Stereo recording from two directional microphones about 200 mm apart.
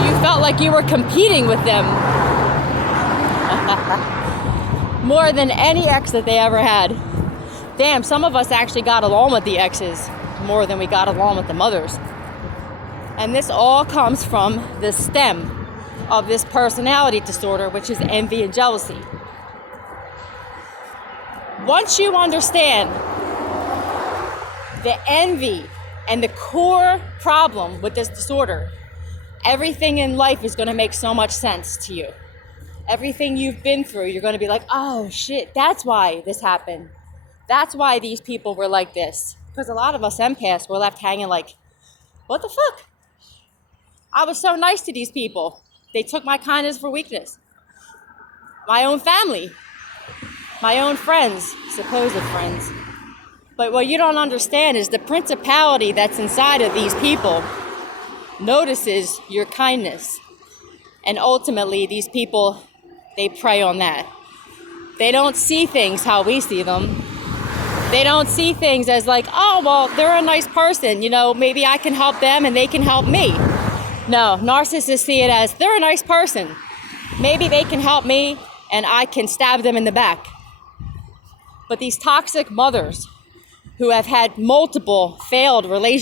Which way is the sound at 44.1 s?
35° left (ahead or behind).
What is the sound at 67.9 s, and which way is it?
Speech, 30° left (ahead or behind).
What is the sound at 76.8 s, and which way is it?
Speech, 50° left (ahead or behind).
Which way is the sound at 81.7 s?
30° left (ahead or behind).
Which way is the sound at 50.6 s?
35° left (ahead or behind).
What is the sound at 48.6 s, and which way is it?
A woman's voice, 35° left (ahead or behind).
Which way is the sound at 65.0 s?
35° left (ahead or behind).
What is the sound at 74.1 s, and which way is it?
Speech, 25° left (ahead or behind).